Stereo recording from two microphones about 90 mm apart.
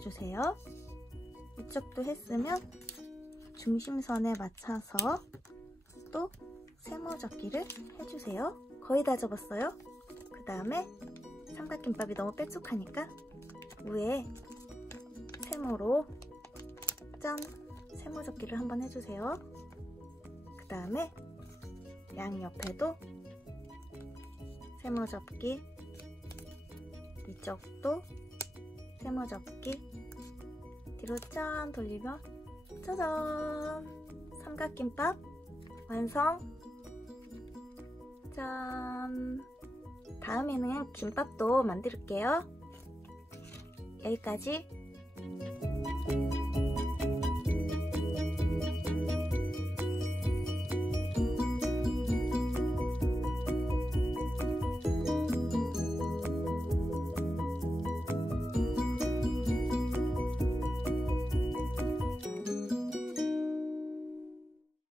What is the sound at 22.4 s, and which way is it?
Speech, 35° left (ahead or behind).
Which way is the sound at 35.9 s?
30° left (ahead or behind).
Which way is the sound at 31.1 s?
30° left (ahead or behind).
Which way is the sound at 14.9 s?
35° left (ahead or behind).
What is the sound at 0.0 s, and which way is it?
Speech, 35° left (ahead or behind).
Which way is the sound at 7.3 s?
25° left (ahead or behind).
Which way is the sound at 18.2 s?
25° left (ahead or behind).